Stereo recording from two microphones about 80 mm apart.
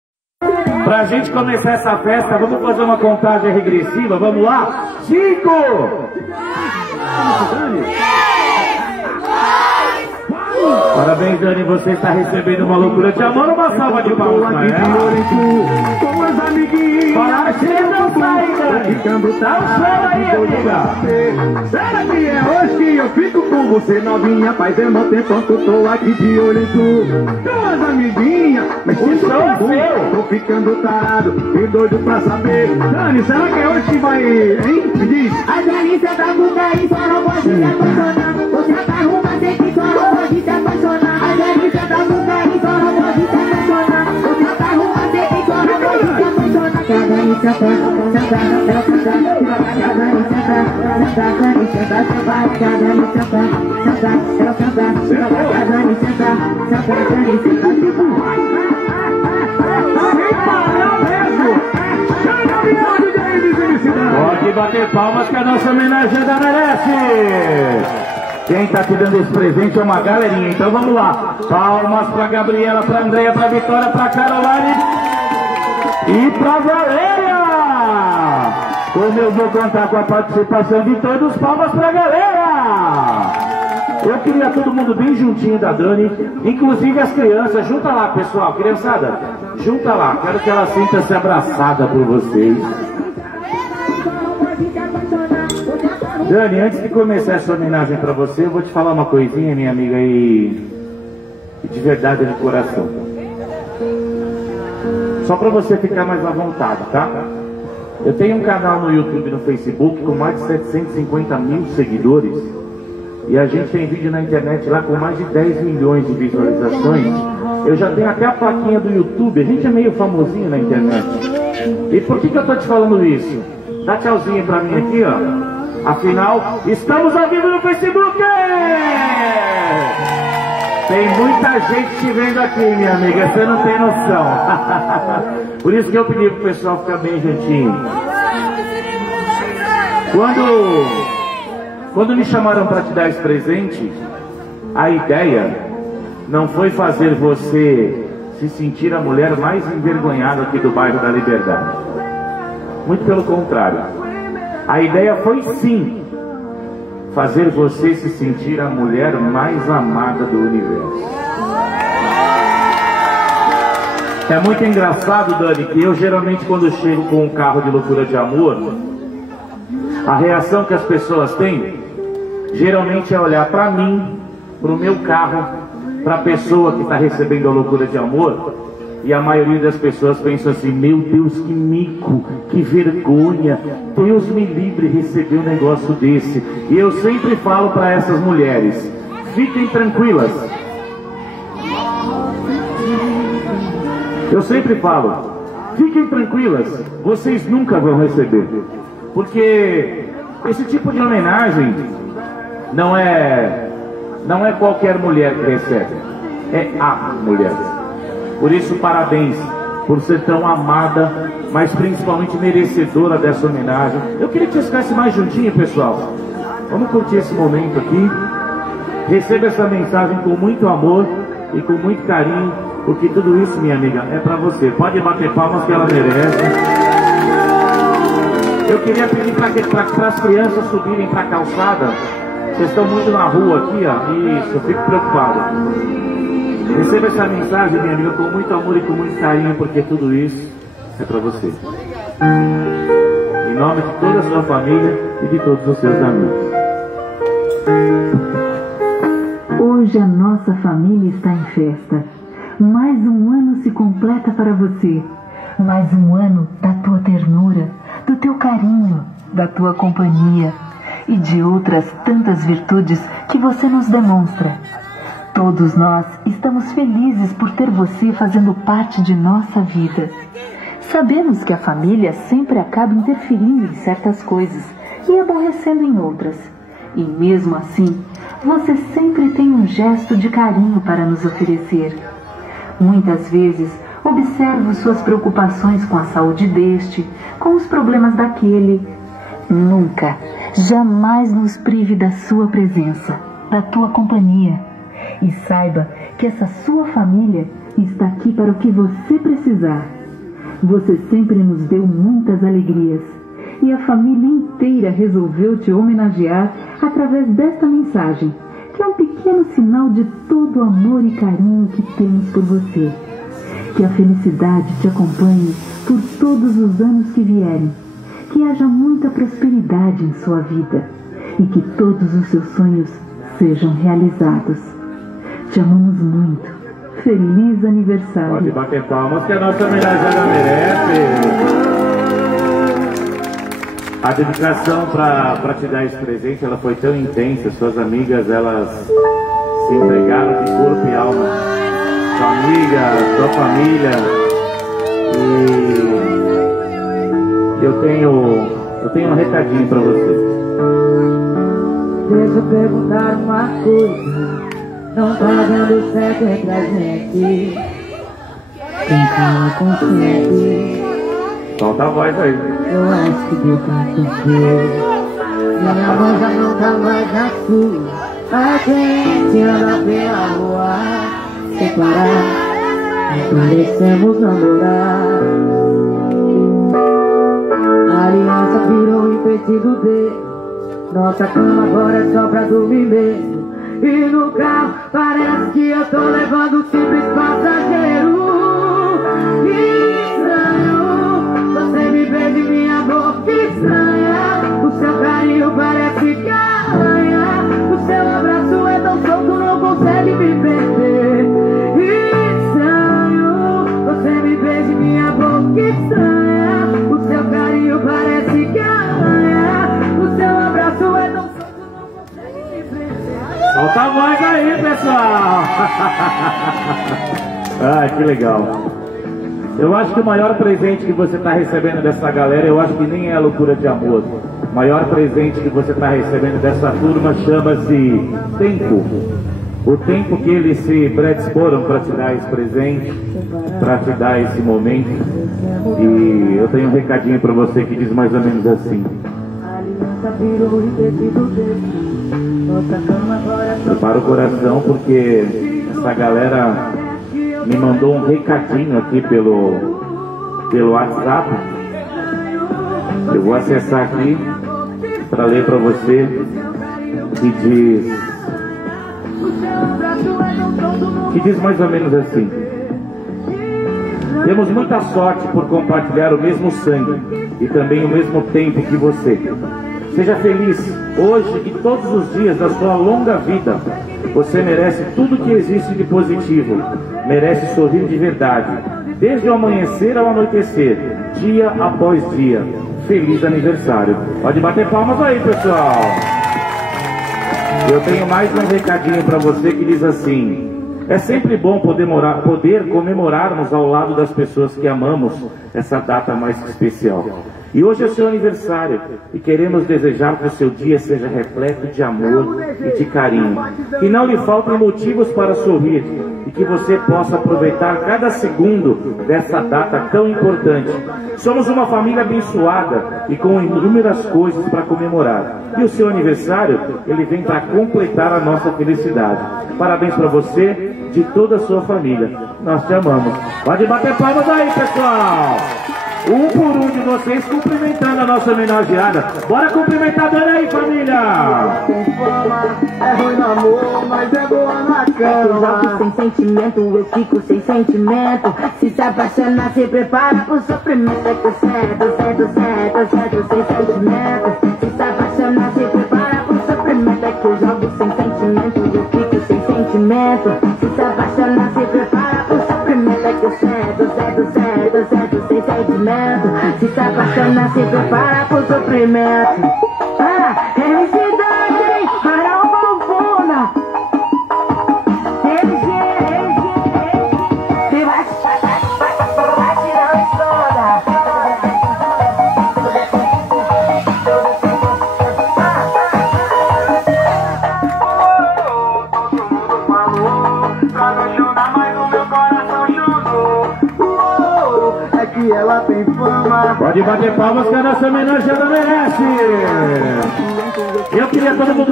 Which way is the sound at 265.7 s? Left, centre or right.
Left.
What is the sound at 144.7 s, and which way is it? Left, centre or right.
A man's voice, centre.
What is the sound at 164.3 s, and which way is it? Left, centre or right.
A man's voice, centre.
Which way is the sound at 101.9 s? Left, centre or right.
Centre.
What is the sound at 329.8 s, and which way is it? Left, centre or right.
Speech, centre.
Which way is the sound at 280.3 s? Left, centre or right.
Centre.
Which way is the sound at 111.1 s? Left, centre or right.
Left.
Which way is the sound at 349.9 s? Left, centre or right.
Centre.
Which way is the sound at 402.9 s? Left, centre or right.
Centre.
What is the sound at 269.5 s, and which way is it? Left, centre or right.
Speech, left.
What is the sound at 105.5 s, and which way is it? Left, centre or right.
A man's voice, left.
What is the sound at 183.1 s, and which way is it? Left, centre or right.
A man's voice, left.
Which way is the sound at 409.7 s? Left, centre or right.
Left.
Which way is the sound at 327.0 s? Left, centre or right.
Left.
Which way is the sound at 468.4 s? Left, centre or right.
Centre.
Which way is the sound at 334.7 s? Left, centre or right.
Left.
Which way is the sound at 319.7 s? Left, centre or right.
Left.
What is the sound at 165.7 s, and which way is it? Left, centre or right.
A man's voice, left.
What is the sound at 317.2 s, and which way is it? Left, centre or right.
Speech, left.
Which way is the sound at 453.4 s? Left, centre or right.
Left.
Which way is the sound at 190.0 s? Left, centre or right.
Left.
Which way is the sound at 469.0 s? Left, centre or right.
Left.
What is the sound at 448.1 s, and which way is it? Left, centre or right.
A man's voice, left.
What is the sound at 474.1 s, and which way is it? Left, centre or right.
A man's voice, left.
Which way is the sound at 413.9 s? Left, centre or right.
Left.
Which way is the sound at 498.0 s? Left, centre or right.
Centre.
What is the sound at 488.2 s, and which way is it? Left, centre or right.
Speech, centre.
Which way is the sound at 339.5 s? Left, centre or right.
Left.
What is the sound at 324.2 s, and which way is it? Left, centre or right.
A woman's voice, left.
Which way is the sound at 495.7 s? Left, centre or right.
Left.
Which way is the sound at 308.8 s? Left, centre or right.
Left.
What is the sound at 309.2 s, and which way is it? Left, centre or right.
Speech, left.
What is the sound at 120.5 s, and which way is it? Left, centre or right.
Speech, left.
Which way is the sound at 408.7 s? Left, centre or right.
Centre.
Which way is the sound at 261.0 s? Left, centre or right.
Left.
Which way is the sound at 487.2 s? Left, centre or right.
Centre.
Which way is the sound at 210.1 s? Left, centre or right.
Left.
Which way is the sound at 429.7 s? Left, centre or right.
Left.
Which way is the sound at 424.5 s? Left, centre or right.
Left.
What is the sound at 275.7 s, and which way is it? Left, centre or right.
A woman's voice, left.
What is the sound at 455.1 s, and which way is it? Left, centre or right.
Speech, left.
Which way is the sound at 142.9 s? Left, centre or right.
Centre.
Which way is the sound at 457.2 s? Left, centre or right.
Left.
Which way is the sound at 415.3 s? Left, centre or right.
Centre.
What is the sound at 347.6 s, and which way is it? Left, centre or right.
Speech, left.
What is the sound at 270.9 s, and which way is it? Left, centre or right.
A woman's voice, left.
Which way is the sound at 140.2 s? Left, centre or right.
Centre.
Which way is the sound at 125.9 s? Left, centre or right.
Left.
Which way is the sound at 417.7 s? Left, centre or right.
Centre.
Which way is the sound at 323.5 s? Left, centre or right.
Left.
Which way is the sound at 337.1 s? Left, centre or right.
Left.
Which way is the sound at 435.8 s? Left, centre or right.
Left.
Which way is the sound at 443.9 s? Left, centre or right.
Left.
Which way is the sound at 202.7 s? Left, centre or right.
Left.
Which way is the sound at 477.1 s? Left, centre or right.
Left.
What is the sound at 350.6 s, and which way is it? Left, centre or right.
Music, left.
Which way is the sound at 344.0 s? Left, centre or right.
Centre.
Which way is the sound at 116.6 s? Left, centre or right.
Centre.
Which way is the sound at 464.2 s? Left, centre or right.
Centre.